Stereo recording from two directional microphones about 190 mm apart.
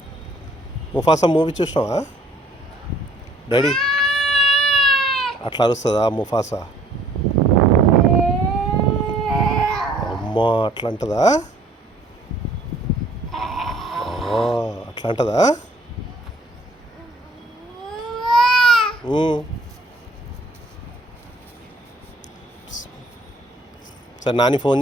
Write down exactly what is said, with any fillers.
Mufasa movie చూసినావా daddy? అట్లా అరుస్తుందా Mufasa? అమ్మా అట్లా అంటదా? అట్లా అంటదా? సరే నాని ఫోన్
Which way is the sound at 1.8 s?
40° left (ahead or behind).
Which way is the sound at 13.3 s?
Centre (ahead or behind).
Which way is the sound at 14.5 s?
20° left (ahead or behind).